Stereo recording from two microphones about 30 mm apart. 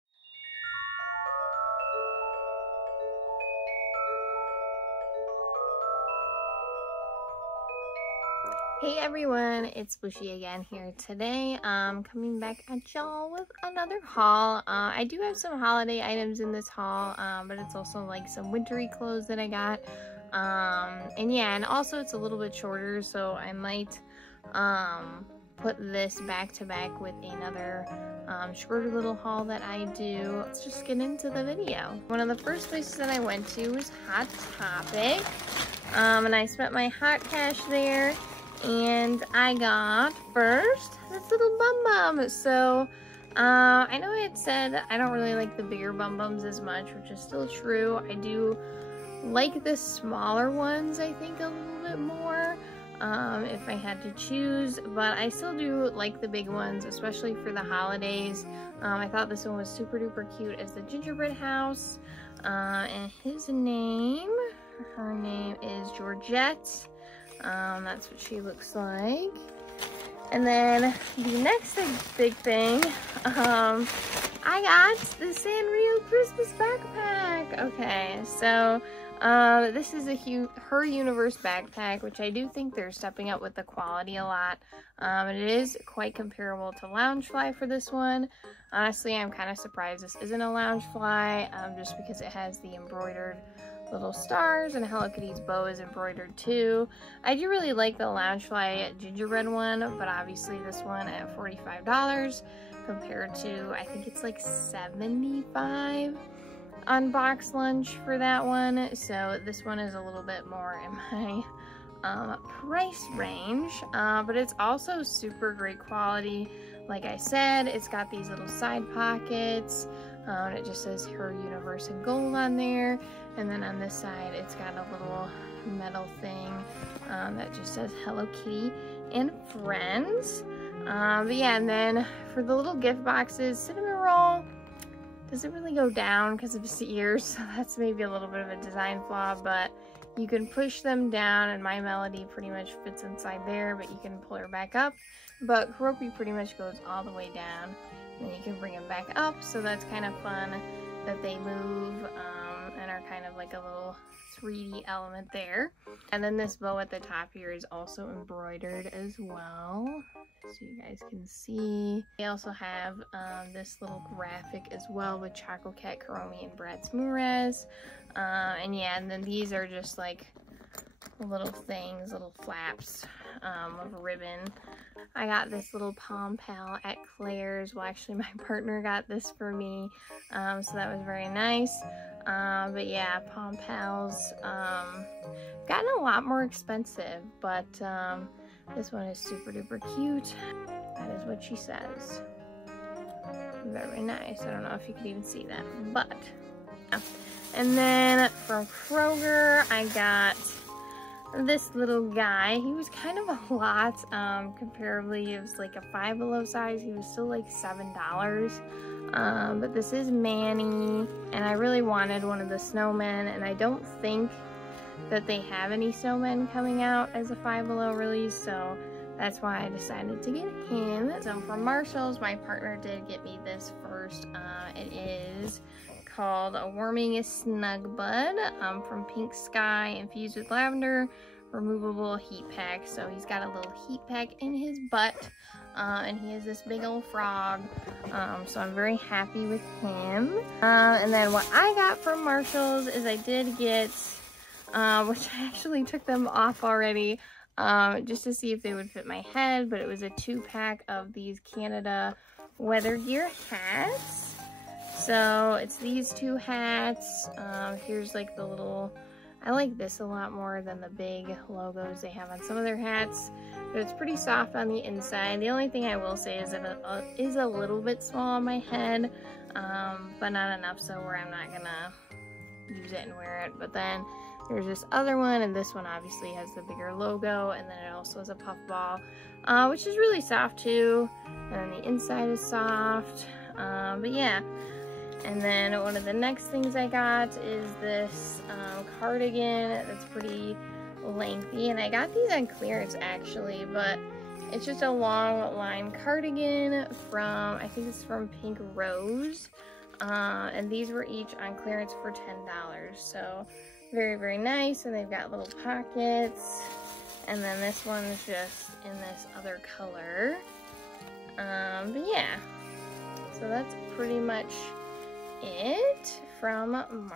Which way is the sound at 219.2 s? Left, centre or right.
Left.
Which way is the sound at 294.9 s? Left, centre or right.
Left.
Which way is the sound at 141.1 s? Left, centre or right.
Centre.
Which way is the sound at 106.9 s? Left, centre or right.
Left.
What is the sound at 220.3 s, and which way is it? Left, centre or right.
A child's voice, left.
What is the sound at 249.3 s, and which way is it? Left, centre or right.
Speech, centre.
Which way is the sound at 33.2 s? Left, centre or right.
Centre.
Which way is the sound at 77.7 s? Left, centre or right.
Centre.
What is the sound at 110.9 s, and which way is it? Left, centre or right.
Music, left.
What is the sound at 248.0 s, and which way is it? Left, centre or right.
Speech, left.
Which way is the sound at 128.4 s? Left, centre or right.
Left.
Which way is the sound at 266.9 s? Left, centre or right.
Left.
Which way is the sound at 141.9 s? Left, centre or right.
Left.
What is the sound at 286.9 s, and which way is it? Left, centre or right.
Speech, left.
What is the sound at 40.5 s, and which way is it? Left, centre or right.
A woman's voice, centre.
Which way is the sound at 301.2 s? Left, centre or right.
Left.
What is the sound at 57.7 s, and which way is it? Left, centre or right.
Speech, centre.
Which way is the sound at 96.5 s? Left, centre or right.
Left.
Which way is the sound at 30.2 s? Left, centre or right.
Centre.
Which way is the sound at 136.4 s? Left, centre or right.
Left.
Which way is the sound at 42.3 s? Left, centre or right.
Left.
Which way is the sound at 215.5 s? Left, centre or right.
Left.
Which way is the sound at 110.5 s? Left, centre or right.
Centre.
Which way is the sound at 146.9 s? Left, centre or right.
Left.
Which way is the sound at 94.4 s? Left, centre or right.
Left.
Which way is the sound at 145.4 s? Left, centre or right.
Left.